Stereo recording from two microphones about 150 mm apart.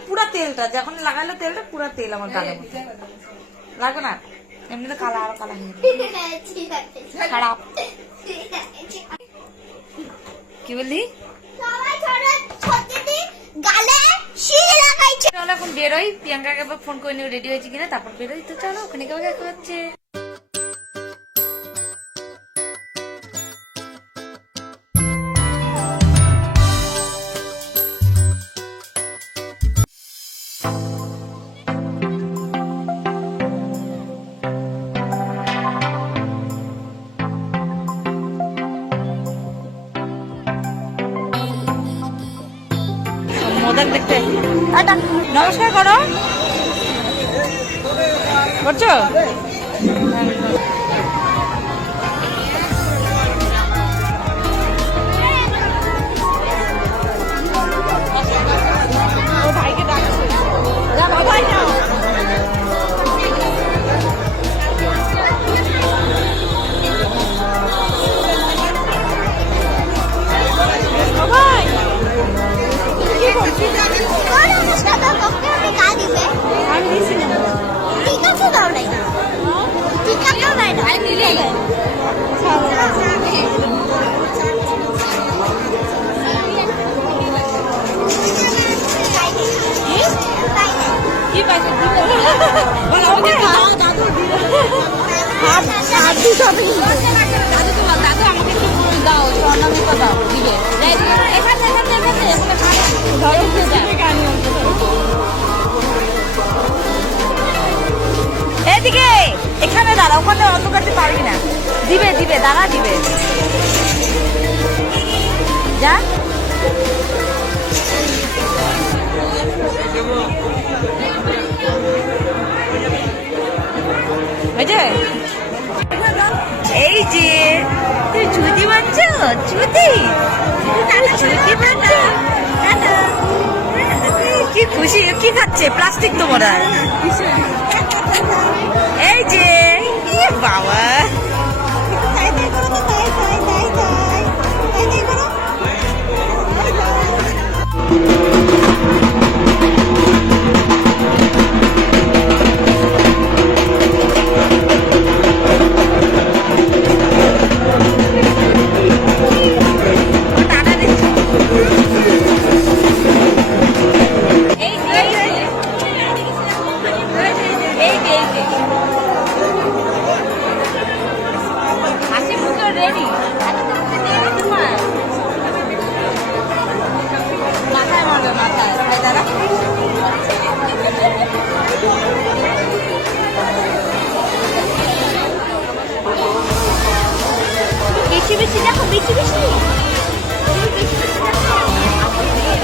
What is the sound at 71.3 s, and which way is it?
Music, centre (ahead or behind).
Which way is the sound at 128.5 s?
10° right (ahead or behind).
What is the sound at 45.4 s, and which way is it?
Speech, centre (ahead or behind).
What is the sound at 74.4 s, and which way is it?
Children playing, 25° right (ahead or behind).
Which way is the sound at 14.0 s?
40° right (ahead or behind).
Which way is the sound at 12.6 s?
Centre (ahead or behind).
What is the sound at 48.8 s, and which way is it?
Speech, 10° right (ahead or behind).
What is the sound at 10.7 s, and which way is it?
A woman's voice, centre (ahead or behind).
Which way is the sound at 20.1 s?
Centre (ahead or behind).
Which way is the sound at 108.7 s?
Centre (ahead or behind).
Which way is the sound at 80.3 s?
Centre (ahead or behind).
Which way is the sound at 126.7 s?
15° right (ahead or behind).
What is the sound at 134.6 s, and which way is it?
Music, 15° right (ahead or behind).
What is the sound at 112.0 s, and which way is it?
Speech, 5° right (ahead or behind).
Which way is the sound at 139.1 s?
15° right (ahead or behind).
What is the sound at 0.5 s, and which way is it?
A woman's voice, 15° right (ahead or behind).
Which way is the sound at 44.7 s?
20° right (ahead or behind).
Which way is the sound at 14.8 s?
65° right (ahead or behind).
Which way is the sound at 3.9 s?
20° right (ahead or behind).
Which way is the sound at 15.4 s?
10° right (ahead or behind).